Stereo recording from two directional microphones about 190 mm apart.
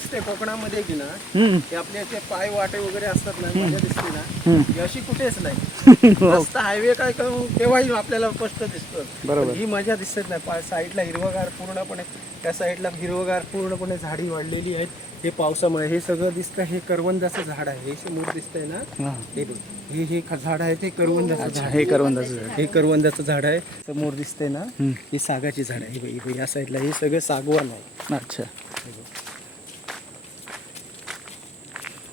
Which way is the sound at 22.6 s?
65° right (ahead or behind).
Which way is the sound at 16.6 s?
55° right (ahead or behind).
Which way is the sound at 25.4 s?
55° left (ahead or behind).